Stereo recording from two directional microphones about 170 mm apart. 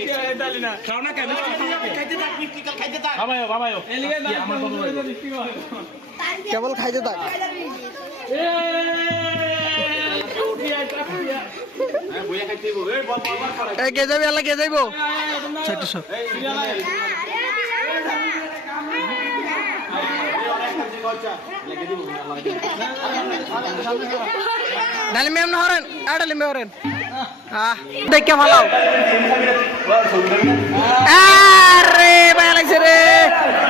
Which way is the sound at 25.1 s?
5° right (ahead or behind).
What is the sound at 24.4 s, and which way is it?
Speech, 45° right (ahead or behind).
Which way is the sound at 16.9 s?
70° right (ahead or behind).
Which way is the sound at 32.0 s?
5° right (ahead or behind).